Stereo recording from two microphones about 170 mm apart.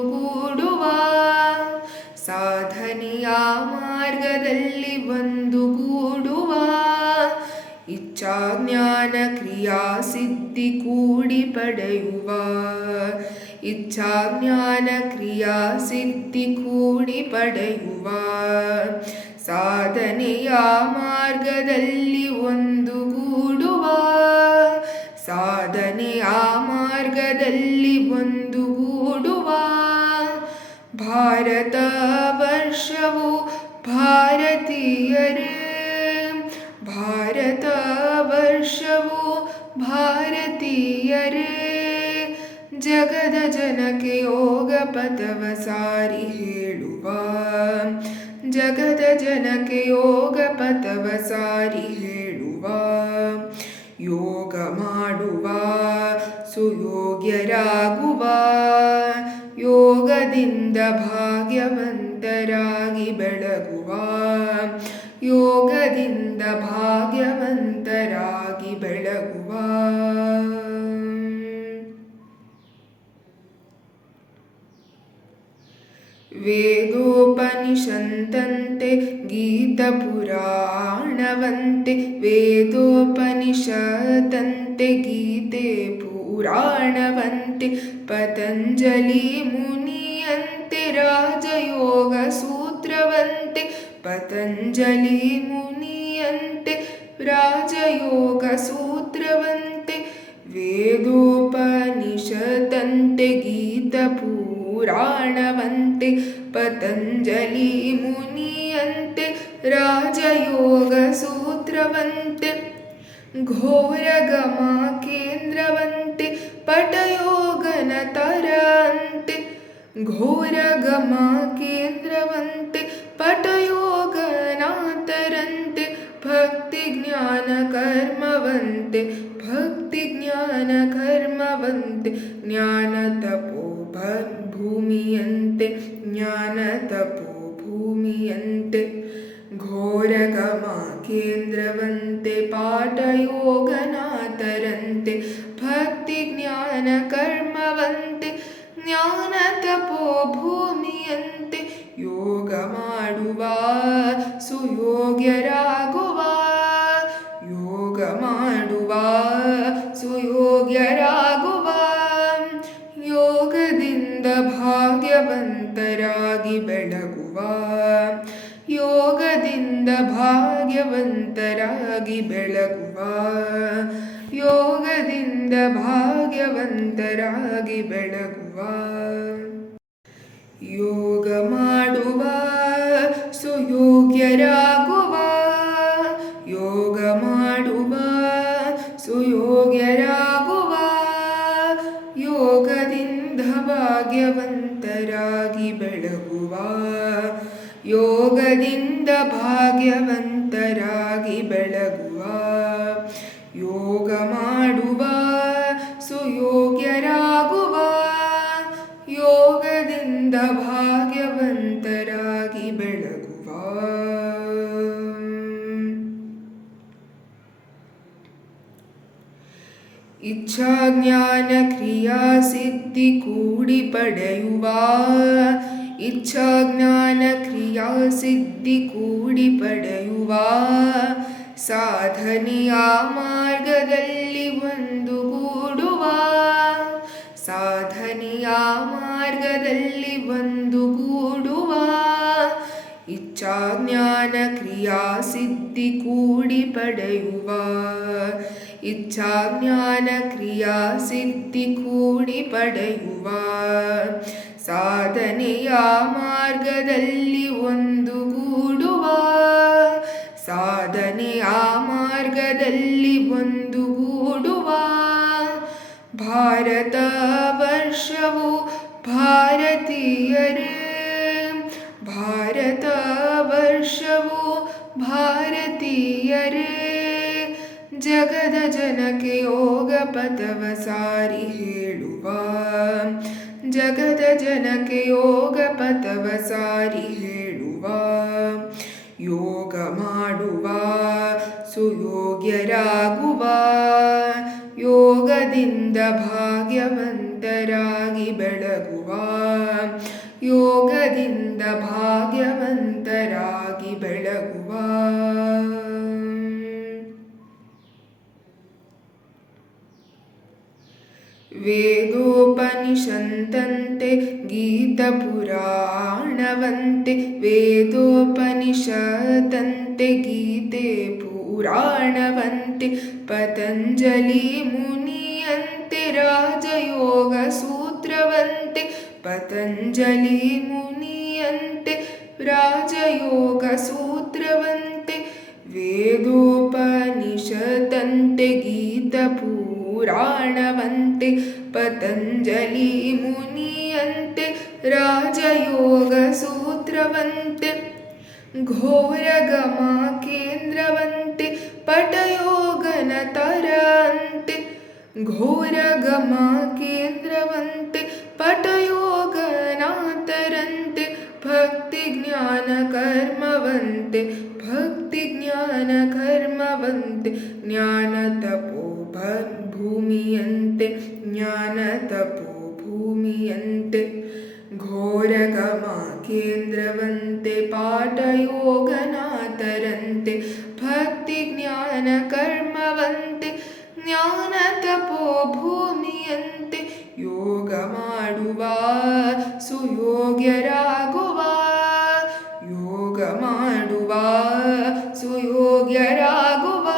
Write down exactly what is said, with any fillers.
ಕೂಡುವ ಸಾಧನೆಯ ಮಾರ್ಗದಲ್ಲಿ ಬಂದು ಕೂಡುವ ಇಚ್ಛಾ ಜ್ಞಾನ ಕ್ರಿಯಾ ಸಿದ್ಧಿ ಕೂಡಿ ಪಡೆಯುವ ಇಚ್ಛಾ ಜ್ಞಾನ ಕ್ರಿಯಾ ಸಿದ್ಧಿ ಕೂಡಿ ಪಡೆಯುವ ಸಾಧನೆಯ ಮಾರ್ಗದಲ್ಲಿ ಒಂದು ಕೂಡುವ ಸಾಧನೆಯ ಮಾರ್ಗದಲ್ಲಿ ಒಂದು ಕೂಡುವ ಭಾರತ ವರ್ಷವು ಭಾರತೀಯರೇ ಭಾರತ ವರ್ಷವು ಭಾರತೀಯರೇ ಜಗದ ಜನಕ್ಕೆ ಯೋಗ ಪಥವ ಸಾರಿ ಹೇಳುವ ಜಗದ ಜನಕ್ಕೆ ಯೋಗ ಪಥವ ಸಾರಿ ಹೇಳುವ ಯೋಗ ಮಾಡುವ ಸುಯೋಗ್ಯರಾಗುವ ಯೋಗದಿಂದ ಭಾಗ್ಯವಂತರಾಗಿ ಬೆಳಗುವ ಯೋಗದಿಂದ ಭಾಗ್ಯವಂತರಾಗಿ ಬೆಳಗುವ ವೇದೋಪನಿಷತ್ತಂತೆ ಗೀತ ಪುರಾಣವಂತೆ ವೇದೋಪನಿಷತ್ತಂತೆ ಗೀತೆ ಪುರಾಣವಂತೆ ಪತಂಜಲಿ ಮುನಿಯಂತೆ ರಾಜಯೋಗ ಸೂತ್ರವಂತೆ ಪತಂಜಲಿ ಮುನಿಯಂತೆ ರಾಜಯೋಗ ಸೂತ್ರವಂತೆ ವೇದೋಪನಿಷತ್ತಂತೆ ಗೀತ ಪುರಾಣವಂತೆ ಪತಂಜಲಿ ಮುನಿಯಂತೆ ರಾಜಯೋಗ ಸೂತ್ರವಂತೆ ಘೋರಗಮ ಕೇಂದ್ರವಂತೆ ಪಟಯೋಗನ ತರಂತೆ ಘೋರಗಮ ಕೇಂದ್ರವಂತೆ ಪಟಯೋಗನಾತರಂತೆ ಭಕ್ತಿ ಜ್ಞಾನ ಕರ್ಮವಂತೆ ಭಕ್ತಿ ಜ್ಞಾನ ಕರ್ಮವಂತೆ ಜ್ಞಾನ ತಪೋ ಭೂಮಿಯಂತೆ ಜ್ಞಾನ ತಪೋ ಭೂಮಿಯಂತೆ ಘೋರಗಮ ಕೇಂದ್ರವಂತೆ ಪಾಠಯೋಗನಾಥರಂತೆ ಭಕ್ತಿ ಜ್ಞಾನ ಕರ್ಮವಂತೆ ಜ್ಞಾನ ತಪೋ ಭೂಮಿಯಂತೆ ಯೋಗ ಮಾಡುವ ಸುಯೋಗ್ಯರಾಗುವ ಯೋಗ ಮಾಡುವ ಸುಯೋಗ್ಯರಾಗುವ ಯೋಗದಿಂದ ಭಾಗ್ಯವಂತರಾಗಿ ಬೆಳಗುವ ಯೋಗದಿಂದ ಭಾಗ್ಯವಂತರಾಗಿ ಬೆಳಗುವ ಯೋಗದಿಂದ ಭಾಗ್ಯವಂತರಾಗಿ ಬೆಳಗುವ ಯೋಗ ಮಾಡುವ ಸುಯೋಗ್ಯರಾಗುವ ಯೋಗ ಮಾಡುವ ಸುಯೋಗ್ಯರಾಗುವ ಯೋಗದಿಂದ ಭಾಗ್ಯವಂತರಾಗಿ ಬೆಳಗುವ ಯೋಗದಿಂದ ಭಾಗ್ಯವಂತರಾಗಿ ಬೆಳಗುವ ಯೋಗ ಮಾಡುವ ಸುಯೋಗ್ಯರಾಗುವ ಯೋಗದಿಂದ ಭಾಗ್ಯವಂತರಾಗಿ ಬೆಳಗುವ ഇച്ഛാജ്ഞാന ക്രിയാസിദ്ധി കൂടി പടയുവാൻ ഇച്ഛാജ്ഞാന ക്രിയാസിദ്ധി കൂടി പടയുവാൻ ಸಾಧನೆಯ ಮಾರ್ಗದಲ್ಲಿ ಒಂದುಗೂಡುವ ಸಾಧನೆಯ ಮಾರ್ಗದಲ್ಲಿ ಒಂದುಗೂಡುವ ಇಚ್ಛಾಜ್ಞಾನ ಕ್ರಿಯಾಸಿದ್ಧಿ ಕೂಡಿ ಪಡೆಯುವ ಇಚ್ಛಾಜ್ಞಾನ ಕ್ರಿಯಾಸಿದ್ಧಿ ಕೂಡಿ ಪಡೆಯುವ ಸಾಧನೆಯ ಮಾರ್ಗದಲ್ಲಿ ಒಂದುಗೂಡುವ ಸಾಧನೆಯ ಮಾರ್ಗದಲ್ಲಿ ಒಂದುಗೂಡುವ ಭಾರತ ವರ್ಷವು ಭಾರತೀಯರೇ ಭಾರತ ವರ್ಷವು ಭಾರತೀಯರೇ ಜಗದ ಜನಕ್ಕೆ ಯೋಗ ಪಥವ ಸಾರಿ ಹೇಳುವ ಜಗದ ಜನಕ್ಕೆ ಯೋಗ ಪಥವ ಸಾರಿ ಹೇಳುವ ಯೋಗ ಮಾಡುವ ಸುಯೋಗ್ಯರಾಗುವ ಯೋಗದಿಂದ ಭಾಗ್ಯವಂತರಾಗಿ ಬೆಳಗುವ ಯೋಗದಿಂದ ಭಾಗ್ಯವಂತರಾಗಿ ಬೆಳಗುವ ವೇದೋಪನಿಷತ್ತಂತೆ ಗೀತ ಪುರಾಣವಂತೆ ವೇದೋಪನಿಷತ್ತಂತೆ ಗೀತೆ ಪುರಾಣವಂತೆ ಪತಂಜಲಿ ಮುನಿಯಂತೆ ರಾಜಯೋಗ ಸೂತ್ರವಂತೆ ಪತಂಜಲಿ ಮುನಿಯಂತೆ ರಾಜಯೋಗ ಸೂತ್ರವಂತೆ ವೇದೋಪನಿಷತ್ತಂತೆ ಗೀತ ಪುರಾಣವಂತೆ ಪತಂಜಲಿ ಮುನಿಯಂತೆ ರಾಜಯೋಗ ಸೂತ್ರವಂತೆ ಘೋರಗಮ ಕೇಂದ್ರವಂತೆ ಪಟಯೋಗನ ತರಂತೆ ಘೋರಗಮ ಕೇಂದ್ರವಂತೆ ಪಟಯೋಗನ ತರಂತೆ ಭಕ್ತಿ ಜ್ಞಾನ ಕರ್ಮವಂತೆ ಭಕ್ತಿ ಜ್ಞಾನ ಕರ್ಮವಂತೆ ಜ್ಞಾನ ತಪೋ ಭೂಮಿಯಂತೆ ಜ್ಞಾನ ತಪೋ ಭೂಮಿಯಂತೆ ಘೋರಗಮ ಕೇಂದ್ರವಂತೆ ಪಾಠಯೋಗನಾಥರಂತೆ ಭಕ್ತಿ ಜ್ಞಾನ ಕರ್ಮವಂತೆ ಜ್ಞಾನ ತಪೋ ಭೂಮಿಯಂತೆ ಯೋಗ ಮಾಡುವ ಸುಯೋಗ್ಯರಾಗುವ ಯೋಗ ಮಾಡುವ ಸುಯೋಗ್ಯರಾಗುವ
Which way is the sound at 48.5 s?
Centre (ahead or behind).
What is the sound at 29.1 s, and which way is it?
Music, 5° left (ahead or behind).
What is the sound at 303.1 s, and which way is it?
Mantra, 5° right (ahead or behind).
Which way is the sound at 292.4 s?
Centre (ahead or behind).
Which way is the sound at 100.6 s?
5° right (ahead or behind).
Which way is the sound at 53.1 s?
5° right (ahead or behind).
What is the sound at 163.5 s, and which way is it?
Mantra, centre (ahead or behind).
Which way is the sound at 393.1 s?
5° right (ahead or behind).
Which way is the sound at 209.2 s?
Centre (ahead or behind).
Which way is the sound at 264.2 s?
5° left (ahead or behind).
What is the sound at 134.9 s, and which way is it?
Mantra, 5° right (ahead or behind).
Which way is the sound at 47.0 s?
5° right (ahead or behind).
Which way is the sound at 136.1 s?
10° right (ahead or behind).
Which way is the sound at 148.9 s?
Centre (ahead or behind).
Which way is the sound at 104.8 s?
10° right (ahead or behind).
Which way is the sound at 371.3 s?
10° right (ahead or behind).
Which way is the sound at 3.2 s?
5° right (ahead or behind).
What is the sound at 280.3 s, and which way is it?
Music, centre (ahead or behind).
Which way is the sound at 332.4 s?
Centre (ahead or behind).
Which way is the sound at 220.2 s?
5° right (ahead or behind).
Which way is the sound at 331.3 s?
5° left (ahead or behind).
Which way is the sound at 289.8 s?
5° right (ahead or behind).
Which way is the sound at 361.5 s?
5° right (ahead or behind).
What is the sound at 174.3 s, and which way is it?
Music, 5° left (ahead or behind).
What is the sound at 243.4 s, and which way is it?
Mantra, 5° right (ahead or behind).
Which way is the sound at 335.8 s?
5° right (ahead or behind).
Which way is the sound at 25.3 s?
5° right (ahead or behind).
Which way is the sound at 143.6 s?
5° right (ahead or behind).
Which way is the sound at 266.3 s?
5° right (ahead or behind).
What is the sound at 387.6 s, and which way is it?
Mantra, 5° right (ahead or behind).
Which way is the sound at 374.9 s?
10° right (ahead or behind).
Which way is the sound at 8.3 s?
5° right (ahead or behind).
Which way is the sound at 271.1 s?
5° left (ahead or behind).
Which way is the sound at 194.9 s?
Centre (ahead or behind).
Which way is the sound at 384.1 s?
Centre (ahead or behind).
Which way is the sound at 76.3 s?
5° right (ahead or behind).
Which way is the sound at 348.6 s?
5° right (ahead or behind).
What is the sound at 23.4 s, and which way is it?
Music, centre (ahead or behind).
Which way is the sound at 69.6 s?
Centre (ahead or behind).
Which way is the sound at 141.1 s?
10° right (ahead or behind).